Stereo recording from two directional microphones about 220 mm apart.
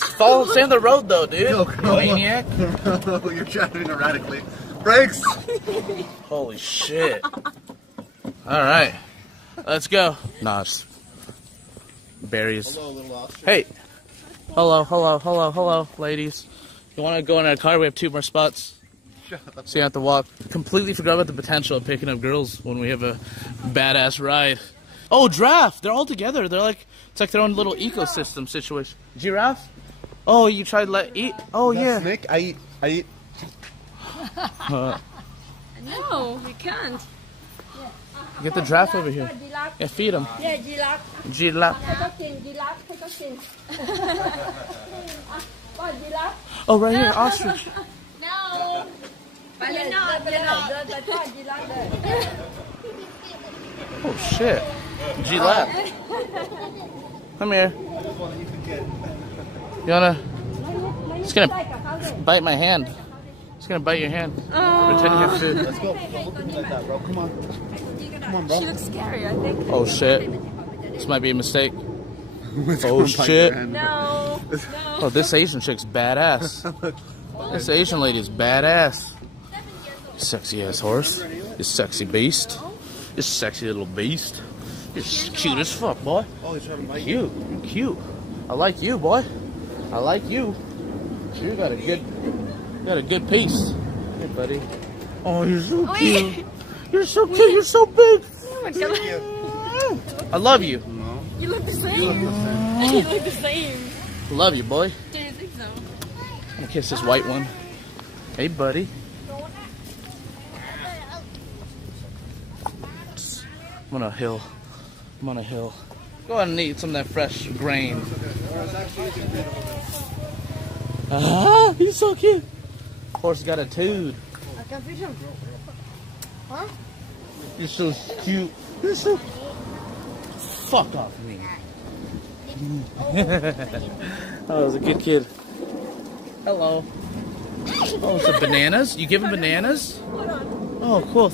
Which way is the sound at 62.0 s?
15° right (ahead or behind).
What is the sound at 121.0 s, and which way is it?
Speech, 30° right (ahead or behind).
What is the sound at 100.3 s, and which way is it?
Speech, 5° right (ahead or behind).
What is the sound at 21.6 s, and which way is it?
Speech, 45° left (ahead or behind).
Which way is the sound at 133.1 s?
25° right (ahead or behind).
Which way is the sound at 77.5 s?
15° left (ahead or behind).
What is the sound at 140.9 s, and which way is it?
Speech, 55° left (ahead or behind).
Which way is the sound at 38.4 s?
15° left (ahead or behind).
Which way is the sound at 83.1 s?
Centre (ahead or behind).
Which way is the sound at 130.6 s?
35° right (ahead or behind).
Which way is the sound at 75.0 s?
15° left (ahead or behind).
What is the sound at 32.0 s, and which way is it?
Speech, 50° right (ahead or behind).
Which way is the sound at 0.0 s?
10° right (ahead or behind).